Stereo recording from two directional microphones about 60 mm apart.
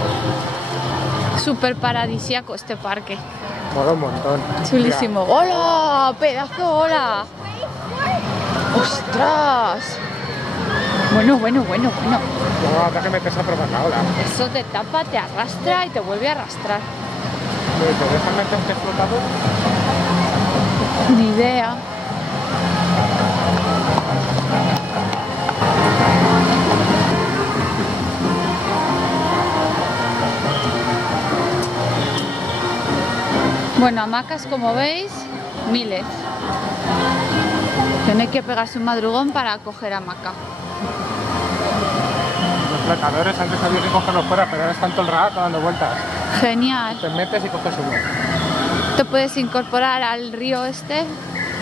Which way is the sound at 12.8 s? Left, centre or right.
Left.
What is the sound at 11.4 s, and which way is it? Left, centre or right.
Speech, centre.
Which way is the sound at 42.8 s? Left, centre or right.
Right.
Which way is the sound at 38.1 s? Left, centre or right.
Left.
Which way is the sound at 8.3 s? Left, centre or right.
Centre.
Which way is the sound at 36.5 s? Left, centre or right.
Right.